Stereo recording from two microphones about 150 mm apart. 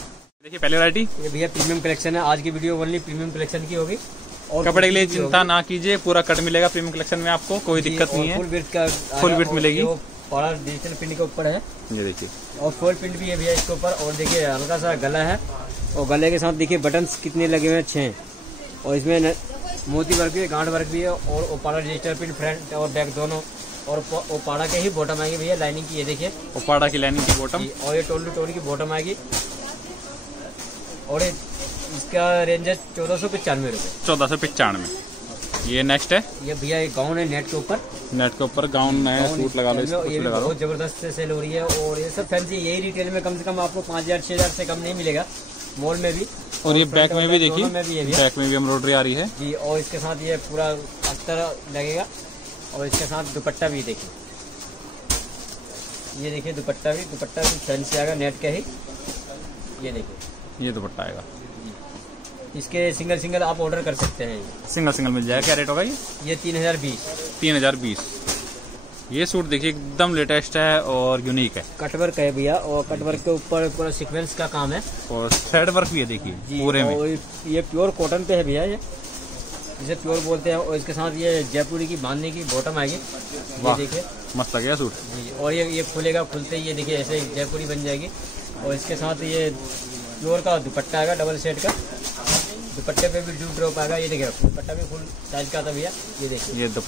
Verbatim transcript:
देखिए पहले वैरायटी ये भैया प्रीमियम कलेक्शन है। आज की वीडियो ओनली प्रीमियम कलेक्शन की होगी और कपड़े के लिए चिंता ना कीजिए, पूरा कट मिलेगा प्रीमियम कलेक्शन में, आपको कोई दिक्कत नहीं है। फुल विड्थ का फुल विड्थ मिलेगी। पारा डिजिटल प्रिंट के ऊपर है ये देखिए, और फुल प्रिंट भी है भैया इसके ऊपर। और देखिए हल्का सा गला है और गले के साथ देखिए बटन्स कितने लगे हुए हैं, छह। और इसमें मोती वर्क भी है, गांठ वर्क भी है और ओपाड़ा डिजिटल प्रिंट फ्रंट और बैक दोनों। और ओपाड़ा के ही बॉटम आएगी भैया, लाइनिंग की ये देखिए, ओपाड़ा की लाइनिंग की बॉटम। और ये टोन टू टोन की बॉटम आएगी और इसका रेंज है चौदह सौ पचानवे रूपए चौदह सौ पचानवे। ये नेक्स्ट है, ये भैया एक गाउन है नेट के ऊपर, नेट के ऊपर गाउन है, सूट लगा लो, ये लगा लो। बहुत जबरदस्त से सेल हो रही है और ये सब फैंसी यही रिटेल में कम से कम आपको पाँच हजार छह हजार से कम नहीं मिलेगा मॉल में भी। और ये बैक में भी देखिए, बैक में भी एम्ब्रॉयडरी आ रही है जी। और इसके साथ ये पूरा अस्तर लगेगा और इसके साथ दुपट्टा भी देखिए, ये देखिए दुपट्टा भी, दुपट्टा भी फैंसी आएगा नेट का ही। ये देखिए ये दुपट्टा आएगा, इसके सिंगल सिंगल आप ऑर्डर कर सकते हैं, सिंगल सिंगल मिल जाएगा। क्या रेट होगा ये? ये तीन हजार बीस तीन हजार बीस। ये सूट देखिए एकदम लेटेस्ट है और यूनिक है, कटवर्क है भैया। और कटवर्क के ऊपर पूरा सीक्वेंस का काम है और थ्रेड वर्क भी है देखिए पूरे में। ये प्योर कॉटन पे है भैया, ये जिसे प्योर बोलते हैं। और इसके साथ ये जयपुरी की बांधने की बॉटम आएगी, ये देखिए मस्त लग गया सूट जी। और ये ये खुलेगा, खुलते ही ये देखिए ऐसे जयपुरी बन जाएगी। और इसके साथ ये प्योर का दुपट्टा आएगा डबल सेट का, दुपट्टे पे भी ड्यू ड्रॉप आएगा। ये देखिए दुपट्टा भी फुल साइज का था भैया, ये देखिए ये दुपट्टा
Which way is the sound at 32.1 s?
Centre (ahead or behind).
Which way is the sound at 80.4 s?
5° right (ahead or behind).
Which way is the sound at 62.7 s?
10° right (ahead or behind).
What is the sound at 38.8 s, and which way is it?
Speech, 30° left (ahead or behind).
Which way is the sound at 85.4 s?
Centre (ahead or behind).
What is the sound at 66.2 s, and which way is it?
Speech, 5° right (ahead or behind).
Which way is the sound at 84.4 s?
20° left (ahead or behind).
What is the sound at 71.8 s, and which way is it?
Speech, 10° right (ahead or behind).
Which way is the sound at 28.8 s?
10° right (ahead or behind).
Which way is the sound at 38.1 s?
35° left (ahead or behind).